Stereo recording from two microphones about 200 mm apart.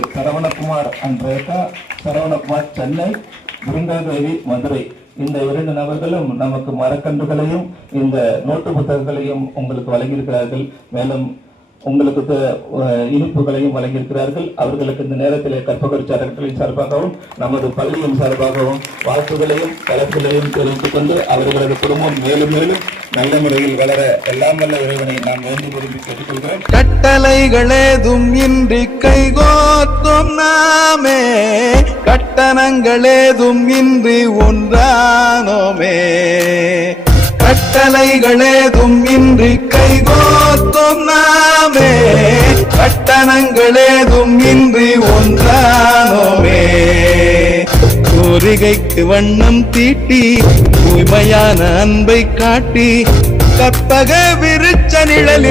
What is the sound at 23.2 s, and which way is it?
A man's voice, 55° right (ahead or behind).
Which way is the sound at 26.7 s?
Centre (ahead or behind).